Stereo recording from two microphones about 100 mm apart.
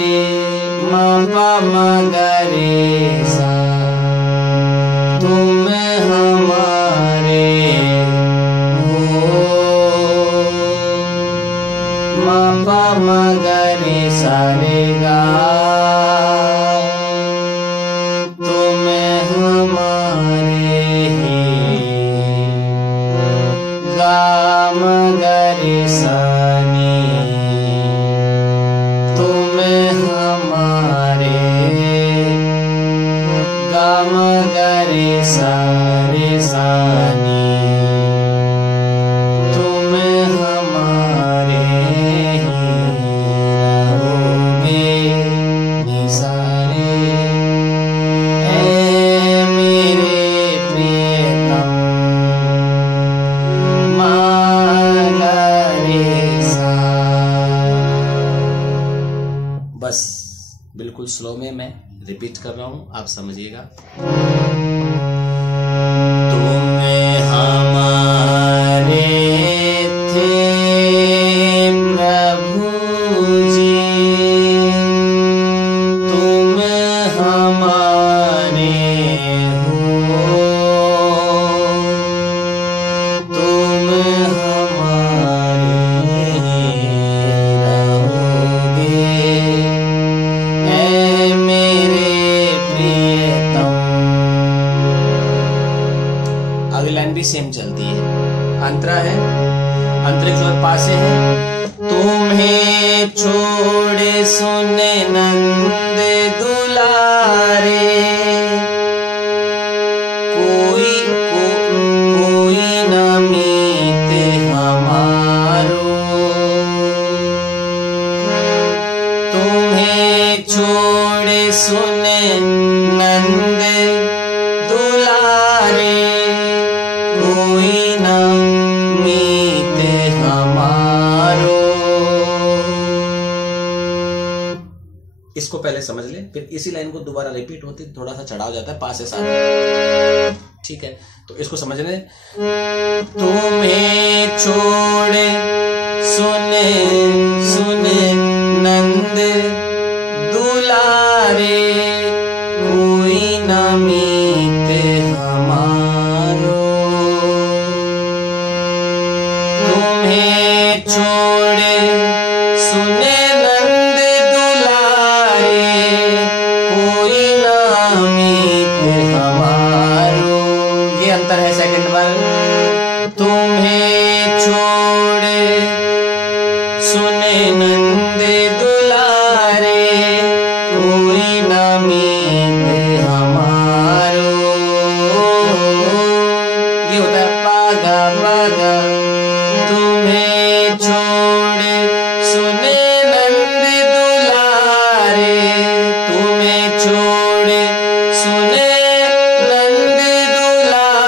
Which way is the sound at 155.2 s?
30° left (ahead or behind).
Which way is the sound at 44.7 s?
45° left (ahead or behind).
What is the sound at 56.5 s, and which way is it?
Music, 30° left (ahead or behind).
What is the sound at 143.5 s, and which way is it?
Music, 50° left (ahead or behind).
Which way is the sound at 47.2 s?
20° left (ahead or behind).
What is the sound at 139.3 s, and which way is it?
Accordion, 10° left (ahead or behind).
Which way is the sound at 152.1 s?
15° left (ahead or behind).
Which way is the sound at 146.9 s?
20° left (ahead or behind).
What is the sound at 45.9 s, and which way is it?
Music, 45° left (ahead or behind).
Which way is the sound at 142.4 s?
10° left (ahead or behind).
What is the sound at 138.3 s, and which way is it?
Speech, 45° left (ahead or behind).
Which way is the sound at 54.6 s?
15° left (ahead or behind).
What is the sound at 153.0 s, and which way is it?
Music, 50° left (ahead or behind).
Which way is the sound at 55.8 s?
60° left (ahead or behind).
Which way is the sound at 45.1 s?
25° left (ahead or behind).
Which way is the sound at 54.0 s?
50° left (ahead or behind).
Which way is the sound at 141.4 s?
45° left (ahead or behind).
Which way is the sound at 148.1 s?
20° left (ahead or behind).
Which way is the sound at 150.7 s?
45° left (ahead or behind).